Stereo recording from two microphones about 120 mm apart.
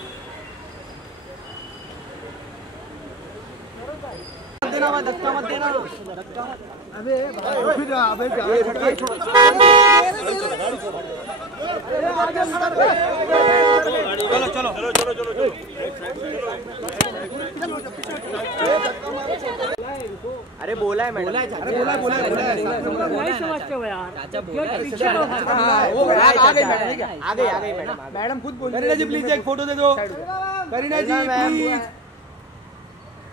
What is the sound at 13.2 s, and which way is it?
Speech, 50° right (ahead or behind).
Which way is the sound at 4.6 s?
35° right (ahead or behind).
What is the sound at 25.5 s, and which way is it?
Speech, 40° left (ahead or behind).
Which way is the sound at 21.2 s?
40° right (ahead or behind).